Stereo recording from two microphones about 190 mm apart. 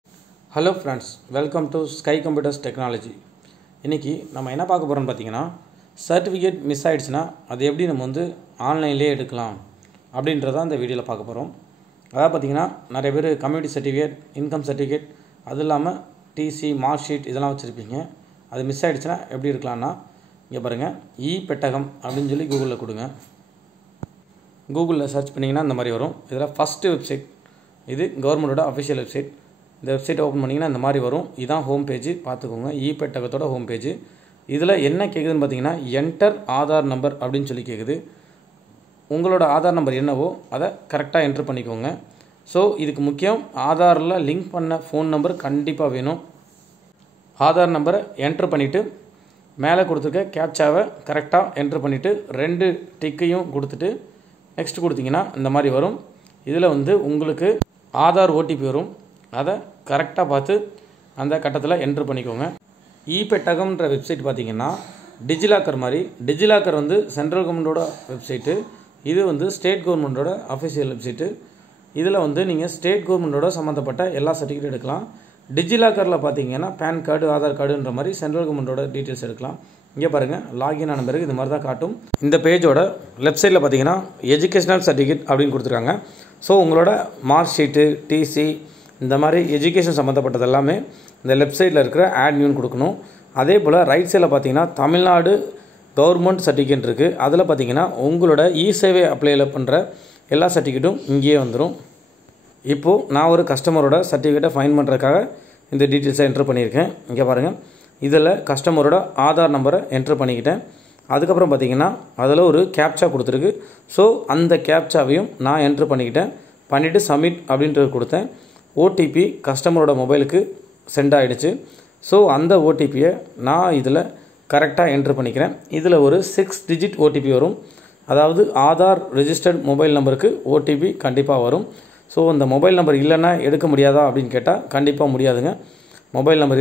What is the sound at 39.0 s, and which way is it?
Speech, 5° left (ahead or behind).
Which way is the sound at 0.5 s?
5° left (ahead or behind).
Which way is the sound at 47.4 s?
Centre (ahead or behind).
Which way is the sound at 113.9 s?
10° left (ahead or behind).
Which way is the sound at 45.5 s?
5° left (ahead or behind).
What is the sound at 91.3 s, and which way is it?
Speech, 10° left (ahead or behind).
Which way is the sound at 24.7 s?
Centre (ahead or behind).